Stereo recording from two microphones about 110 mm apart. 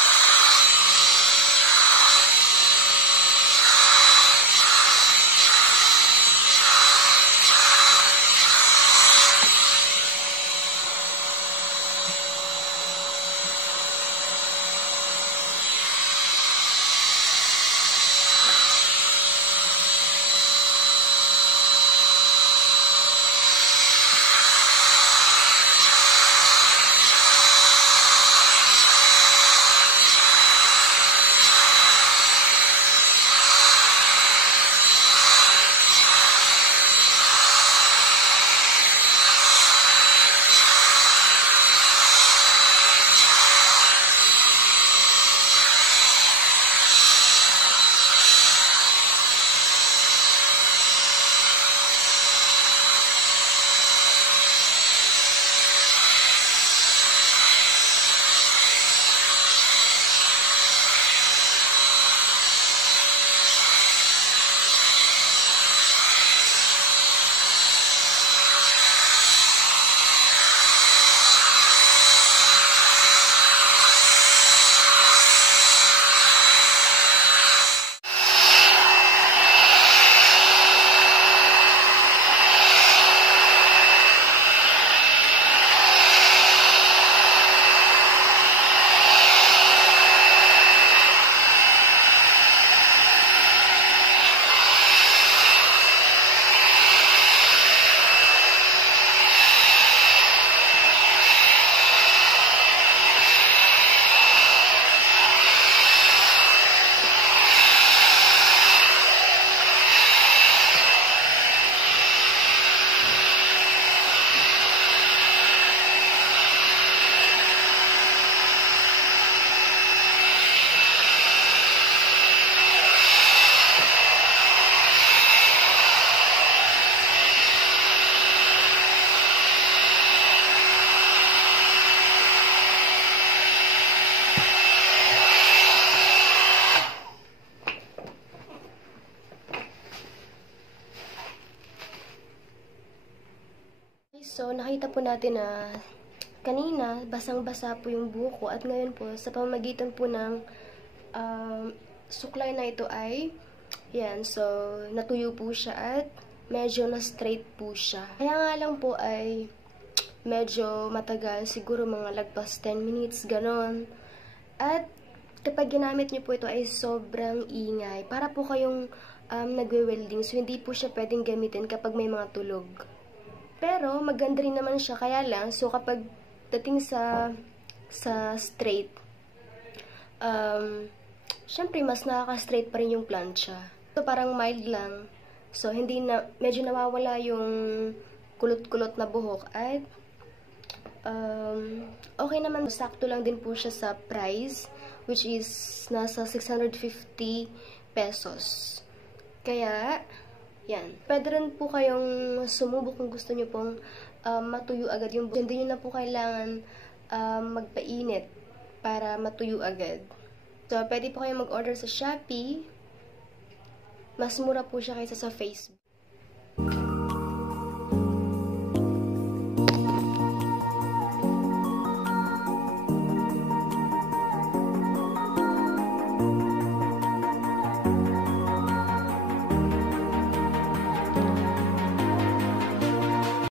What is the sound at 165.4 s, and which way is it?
A woman's voice, 10° left (ahead or behind).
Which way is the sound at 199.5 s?
10° left (ahead or behind).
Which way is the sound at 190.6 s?
10° left (ahead or behind).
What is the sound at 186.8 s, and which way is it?
A woman's voice, 10° left (ahead or behind).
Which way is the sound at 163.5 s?
20° left (ahead or behind).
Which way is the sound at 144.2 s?
10° left (ahead or behind).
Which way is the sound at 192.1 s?
10° left (ahead or behind).